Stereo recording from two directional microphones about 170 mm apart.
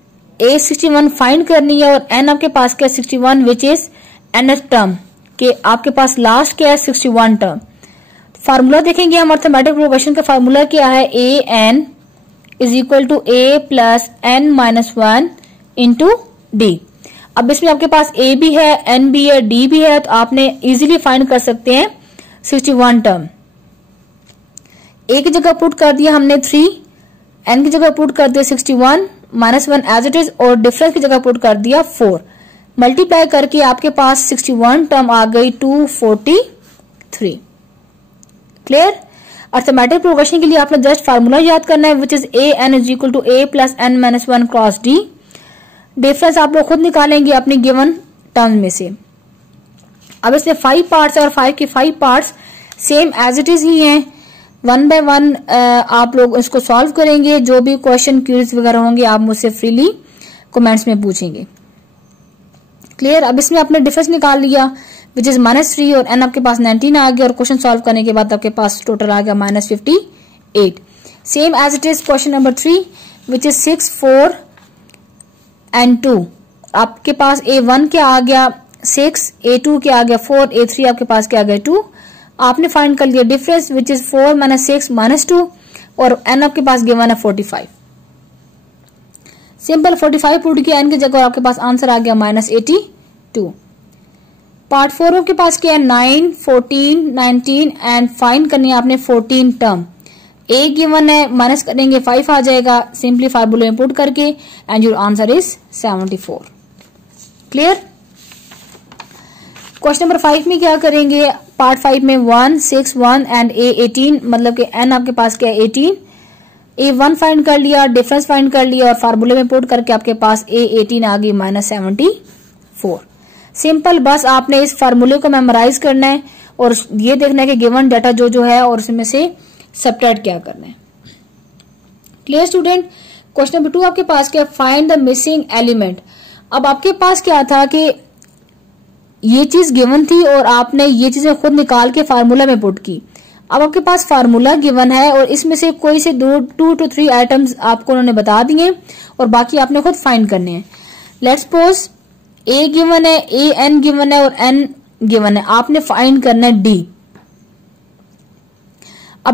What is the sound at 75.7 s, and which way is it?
A woman's voice, 15° left (ahead or behind).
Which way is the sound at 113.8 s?
15° left (ahead or behind).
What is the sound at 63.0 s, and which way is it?
Speech, 20° left (ahead or behind).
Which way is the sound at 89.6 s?
20° left (ahead or behind).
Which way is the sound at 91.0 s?
20° left (ahead or behind).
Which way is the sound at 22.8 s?
15° left (ahead or behind).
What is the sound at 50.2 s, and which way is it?
Speech, 15° left (ahead or behind).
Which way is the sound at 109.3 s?
20° left (ahead or behind).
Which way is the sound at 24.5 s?
15° left (ahead or behind).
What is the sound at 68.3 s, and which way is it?
A woman's voice, 25° left (ahead or behind).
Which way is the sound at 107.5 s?
20° left (ahead or behind).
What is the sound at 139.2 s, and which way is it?
A woman's voice, 20° left (ahead or behind).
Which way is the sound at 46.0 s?
10° left (ahead or behind).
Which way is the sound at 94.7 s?
20° left (ahead or behind).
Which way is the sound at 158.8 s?
20° left (ahead or behind).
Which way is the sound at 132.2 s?
30° left (ahead or behind).